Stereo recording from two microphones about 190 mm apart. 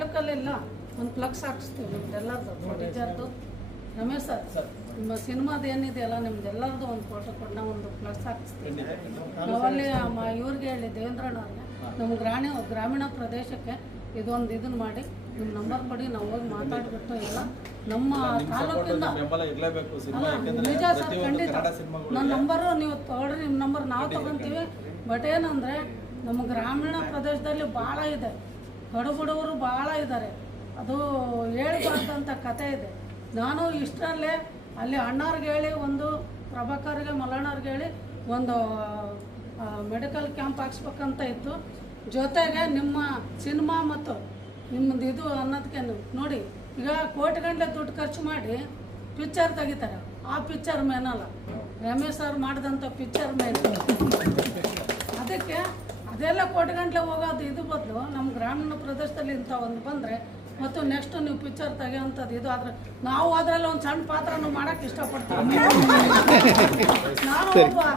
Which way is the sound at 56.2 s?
Centre (ahead or behind).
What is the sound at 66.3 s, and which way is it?
Speech, 30° right (ahead or behind).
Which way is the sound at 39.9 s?
5° left (ahead or behind).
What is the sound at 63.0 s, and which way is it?
A woman's voice, centre (ahead or behind).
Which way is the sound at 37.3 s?
Centre (ahead or behind).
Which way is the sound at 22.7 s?
5° left (ahead or behind).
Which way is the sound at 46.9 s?
5° left (ahead or behind).